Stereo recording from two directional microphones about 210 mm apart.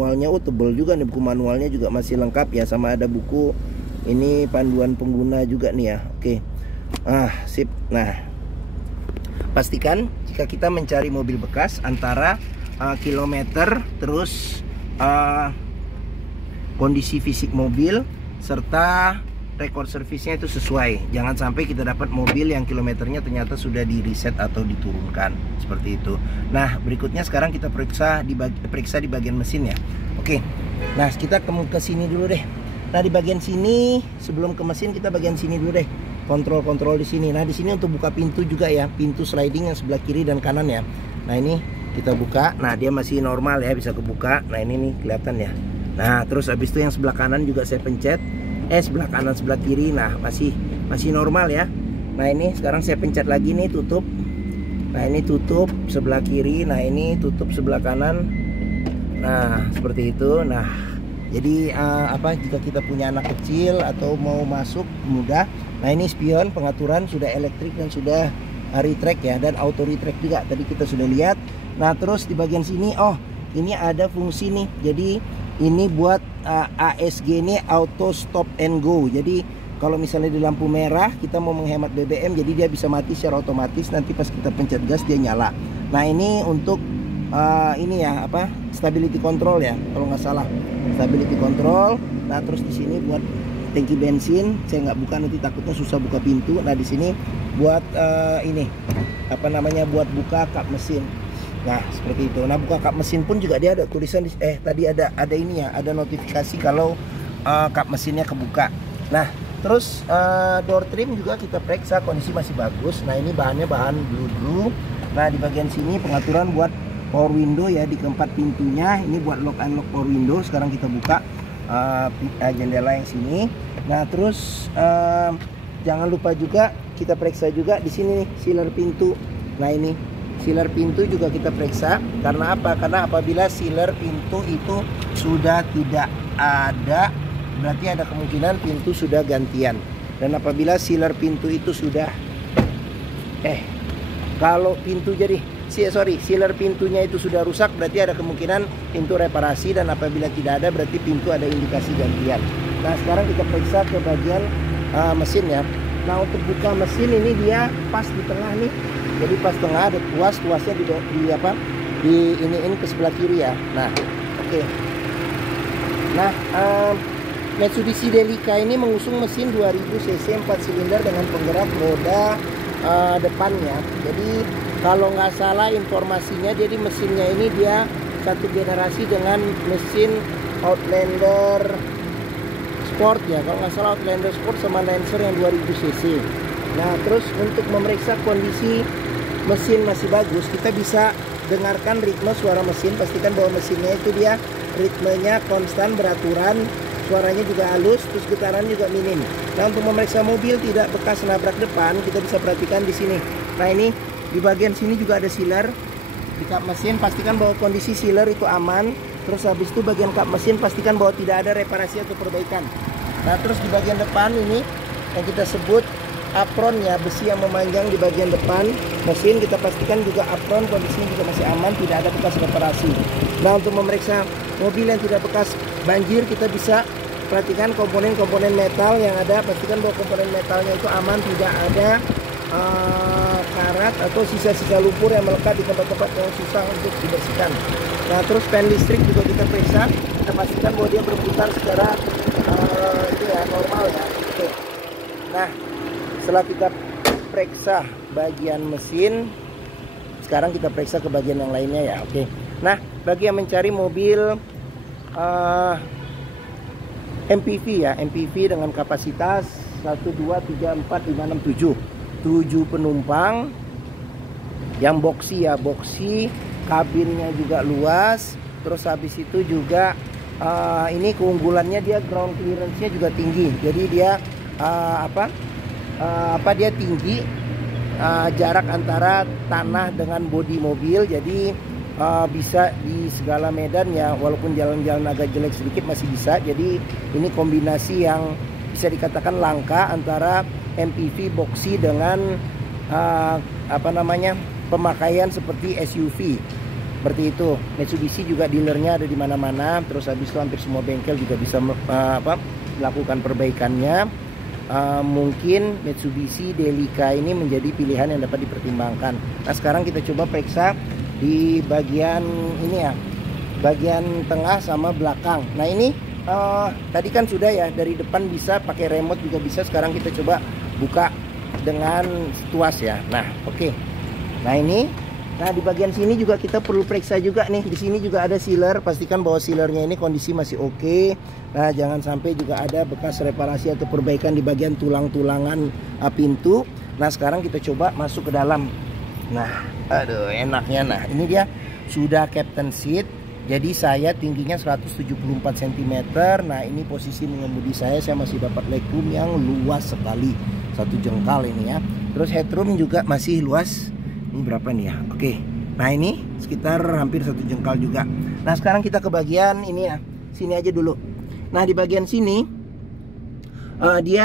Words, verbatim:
Manualnya, oh tebel juga nih, buku manualnya juga masih lengkap ya, sama ada buku ini panduan pengguna juga nih ya. Oke, ah sip. Nah, pastikan jika kita mencari mobil bekas antara uh, kilometer, terus uh, kondisi fisik mobil serta rekor servisnya itu sesuai. Jangan sampai kita dapat mobil yang kilometernya ternyata sudah di reset atau diturunkan seperti itu. Nah, berikutnya sekarang kita periksa di bagi, periksa di bagian mesin ya. Oke. Nah, kita ke, ke sini dulu deh. Nah, di bagian sini sebelum ke mesin kita bagian sini dulu deh. Kontrol-kontrol di sini. Nah, di sini untuk buka pintu juga ya, pintu sliding yang sebelah kiri dan kanan ya. Nah, ini kita buka. Nah, dia masih normal ya, bisa kebuka. Nah, ini nih kelihatan ya. Nah, terus habis itu yang sebelah kanan juga saya pencet. Eh sebelah kanan sebelah kiri, nah masih masih normal ya. Nah ini sekarang saya pencet lagi nih, tutup. Nah ini tutup sebelah kiri, nah ini tutup sebelah kanan. Nah seperti itu. Nah jadi uh, apa jika kita punya anak kecil atau mau masuk mudah. Nah ini spion pengaturan sudah elektrik dan sudah retract ya, dan auto retract juga tadi kita sudah lihat. Nah terus di bagian sini, oh ini ada fungsi nih, jadi ini buat uh, A S G ini auto stop and go. Jadi kalau misalnya di lampu merah kita mau menghemat B B M, jadi dia bisa mati secara otomatis. Nanti pas kita pencet gas dia nyala. Nah ini untuk uh, ini ya apa stability control ya, kalau nggak salah stability control. Nah terus di sini buat tangki bensin, saya nggak buka nanti takutnya susah buka pintu. Nah di sini buat uh, ini apa namanya buat buka kap mesin. Nah seperti itu. Nah buka kap mesin pun juga dia ada tulisan eh tadi ada ada ini ya, ada notifikasi kalau uh, kap mesinnya kebuka. Nah terus uh, door trim juga kita periksa kondisi masih bagus. Nah ini bahannya bahan blue blue. Nah di bagian sini pengaturan buat power window ya, di keempat pintunya ini buat lock unlock power window. Sekarang kita buka uh, jendela yang sini. Nah terus uh, jangan lupa juga kita periksa juga di sini nih sealer pintu. Nah ini sealer pintu juga kita periksa. Karena apa? Karena apabila sealer pintu itu sudah tidak ada, berarti ada kemungkinan pintu sudah gantian. Dan apabila sealer pintu itu sudah eh kalau pintu jadi sorry sealer pintunya itu sudah rusak, berarti ada kemungkinan pintu reparasi. Dan apabila tidak ada, berarti pintu ada indikasi gantian. Nah sekarang kita periksa ke bagian uh, mesin ya. Nah untuk buka mesin ini dia pas di tengah nih. Jadi pas tengah ada tuas, tuasnya di, di apa? Di iniin ke sebelah kiri ya. Nah, oke. Okay. Nah, um, Mitsubishi Delica ini mengusung mesin dua ribu cc empat silinder dengan penggerak roda uh, depannya. Jadi kalau nggak salah informasinya, jadi mesinnya ini dia satu generasi dengan mesin Outlander Sport ya, kalau nggak salah Outlander Sport sama Lancer yang dua ribu cc. Nah terus untuk memeriksa kondisi mesin masih bagus, kita bisa dengarkan ritme suara mesin. Pastikan bahwa mesinnya itu dia ritmenya konstan, beraturan, suaranya juga halus, terus getaran juga minim. Nah untuk memeriksa mobil tidak bekas nabrak depan, kita bisa perhatikan di sini. Nah ini di bagian sini juga ada sealer di kap mesin. Pastikan bahwa kondisi sealer itu aman. Terus habis itu bagian kap mesin pastikan bahwa tidak ada reparasi atau perbaikan. Nah terus di bagian depan ini yang kita sebut apronnya, besi yang memanjang di bagian depan mesin, kita pastikan juga apron kondisinya juga masih aman, tidak ada bekas reparasi. Nah untuk memeriksa mobil yang tidak bekas banjir, kita bisa perhatikan komponen-komponen metal yang ada. Pastikan bahwa komponen metalnya itu aman, tidak ada uh, karat atau sisa-sisa lumpur yang melekat di tempat-tempat yang susah untuk dibersihkan. Nah terus fan listrik juga kita periksa, kita pastikan bahwa dia berputar secara uh, itu ya normal ya. Oke. Nah setelah kita periksa bagian mesin, sekarang kita periksa ke bagian yang lainnya ya. Oke. Nah bagi yang mencari mobil uh, M P V ya, M P V dengan kapasitas satu, dua, tiga, empat, lima, enam, tujuh tujuh penumpang yang boxy ya, boxy, kabinnya juga luas. Terus habis itu juga uh, ini keunggulannya dia ground clearance-nya juga tinggi. Jadi dia uh, apa uh, apa dia tinggi uh, jarak antara tanah dengan bodi mobil. Jadi Uh, bisa di segala medan ya, walaupun jalan-jalan agak jelek sedikit masih bisa. Jadi ini kombinasi yang bisa dikatakan langka antara M P V boxy dengan uh, apa namanya pemakaian seperti S U V seperti itu. Mitsubishi juga dealernya ada di mana-mana. Terus habis itu hampir semua bengkel juga bisa uh, apa melakukan perbaikannya. Uh, mungkin Mitsubishi Delica ini menjadi pilihan yang dapat dipertimbangkan. Nah sekarang kita coba periksa di bagian ini ya, bagian tengah sama belakang. Nah ini uh, tadi kan sudah ya, dari depan bisa pakai remote juga bisa. Sekarang kita coba buka dengan tuas ya. Nah oke, okay. Nah ini, nah di bagian sini juga kita perlu periksa juga nih. Di sini juga ada sealer. Pastikan bahwa sealernya ini kondisi masih oke. Okay. Nah jangan sampai juga ada bekas reparasi atau perbaikan di bagian tulang-tulangan uh, pintu. Nah sekarang kita coba masuk ke dalam. Nah, aduh enaknya. Nah, ini dia sudah captain seat. Jadi saya tingginya seratus tujuh puluh empat sentimeter. Nah, ini posisi mengemudi saya. Saya masih dapat legroom yang luas sekali. Satu jengkal ini ya. Terus headroom juga masih luas. Ini berapa nih ya? Oke. Nah, ini sekitar hampir satu jengkal juga. Nah, sekarang kita ke bagian ini ya. Sini aja dulu. Nah, di bagian sini uh, dia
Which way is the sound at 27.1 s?
5° right (ahead or behind).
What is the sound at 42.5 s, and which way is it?
Speech, 5° right (ahead or behind).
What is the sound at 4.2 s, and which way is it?
Speech, 50° right (ahead or behind).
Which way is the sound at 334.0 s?
30° right (ahead or behind).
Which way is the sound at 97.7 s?
35° right (ahead or behind).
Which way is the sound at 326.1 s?
Centre (ahead or behind).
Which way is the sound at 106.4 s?
10° right (ahead or behind).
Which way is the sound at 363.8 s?
30° right (ahead or behind).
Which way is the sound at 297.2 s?
10° right (ahead or behind).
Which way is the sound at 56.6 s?
15° right (ahead or behind).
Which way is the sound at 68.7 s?
30° right (ahead or behind).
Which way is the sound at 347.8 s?
20° right (ahead or behind).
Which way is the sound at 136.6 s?
15° right (ahead or behind).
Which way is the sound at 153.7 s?
10° right (ahead or behind).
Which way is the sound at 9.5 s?
45° right (ahead or behind).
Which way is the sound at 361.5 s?
25° right (ahead or behind).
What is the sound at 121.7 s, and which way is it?
Speech, 25° right (ahead or behind).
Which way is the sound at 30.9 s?
30° right (ahead or behind).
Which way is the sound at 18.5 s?
5° right (ahead or behind).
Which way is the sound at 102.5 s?
35° right (ahead or behind).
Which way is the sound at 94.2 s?
35° right (ahead or behind).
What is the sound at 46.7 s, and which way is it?
Speech, 25° right (ahead or behind).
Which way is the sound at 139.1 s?
5° right (ahead or behind).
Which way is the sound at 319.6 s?
10° right (ahead or behind).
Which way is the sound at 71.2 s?
25° right (ahead or behind).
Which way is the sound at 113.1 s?
20° right (ahead or behind).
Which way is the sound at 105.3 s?
25° right (ahead or behind).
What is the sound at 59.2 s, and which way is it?
Speech, 20° right (ahead or behind).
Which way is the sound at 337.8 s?
10° left (ahead or behind).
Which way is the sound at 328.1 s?
10° right (ahead or behind).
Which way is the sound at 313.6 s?
15° right (ahead or behind).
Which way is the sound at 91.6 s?
25° right (ahead or behind).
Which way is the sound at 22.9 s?
5° right (ahead or behind).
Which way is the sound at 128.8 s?
35° right (ahead or behind).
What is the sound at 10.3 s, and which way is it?
Speech, 10° right (ahead or behind).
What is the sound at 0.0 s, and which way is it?
Speech, 45° right (ahead or behind).